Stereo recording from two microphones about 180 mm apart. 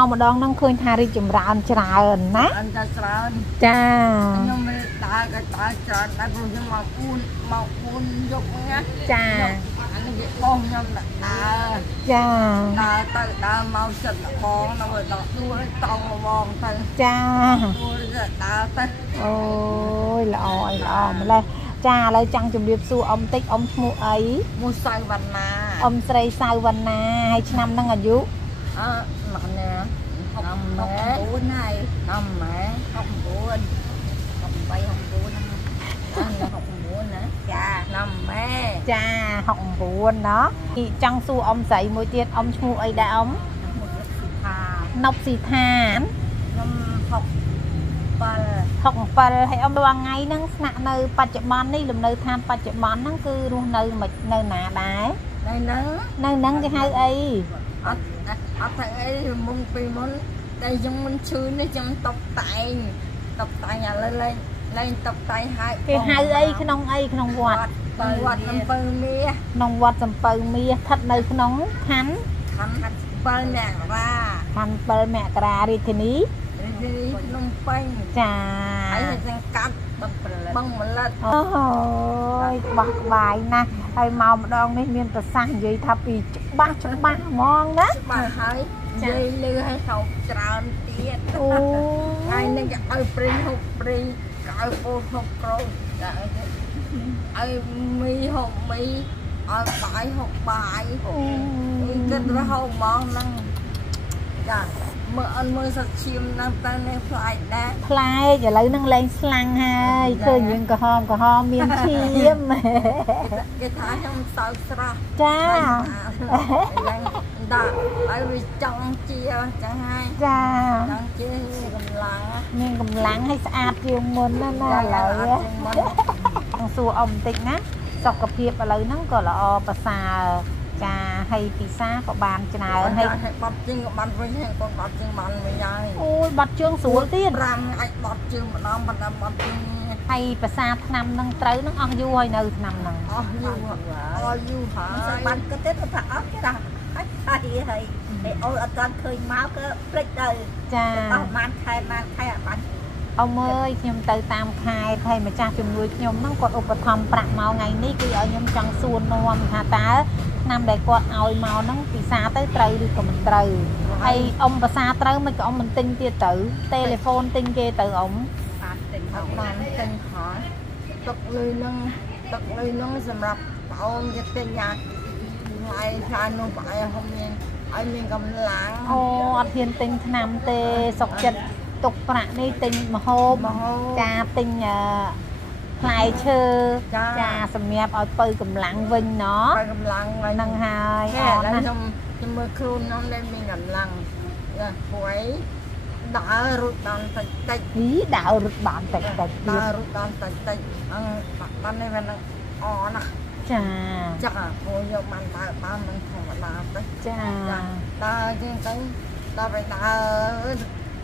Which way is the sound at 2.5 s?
15° left (ahead or behind).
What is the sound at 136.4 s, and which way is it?
A woman's voice, centre (ahead or behind).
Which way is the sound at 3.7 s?
Centre (ahead or behind).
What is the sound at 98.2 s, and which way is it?
A woman's voice, 15° left (ahead or behind).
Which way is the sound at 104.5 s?
15° left (ahead or behind).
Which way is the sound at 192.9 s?
15° left (ahead or behind).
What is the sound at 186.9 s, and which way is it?
A woman's voice, 10° left (ahead or behind).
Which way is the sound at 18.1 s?
10° left (ahead or behind).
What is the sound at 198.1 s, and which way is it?
A woman's voice, centre (ahead or behind).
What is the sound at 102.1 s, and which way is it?
A woman's voice, 15° left (ahead or behind).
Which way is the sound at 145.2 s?
10° right (ahead or behind).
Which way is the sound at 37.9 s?
10° left (ahead or behind).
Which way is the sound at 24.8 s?
15° left (ahead or behind).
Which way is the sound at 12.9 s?
10° left (ahead or behind).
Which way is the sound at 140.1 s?
Centre (ahead or behind).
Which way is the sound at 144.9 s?
15° left (ahead or behind).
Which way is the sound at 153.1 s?
Centre (ahead or behind).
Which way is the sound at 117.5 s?
15° left (ahead or behind).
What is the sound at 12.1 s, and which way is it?
A woman's voice, 5° right (ahead or behind).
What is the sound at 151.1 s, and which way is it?
Speech, 10° right (ahead or behind).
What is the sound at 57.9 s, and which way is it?
Speech, 15° left (ahead or behind).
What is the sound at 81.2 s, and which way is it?
A woman's voice, centre (ahead or behind).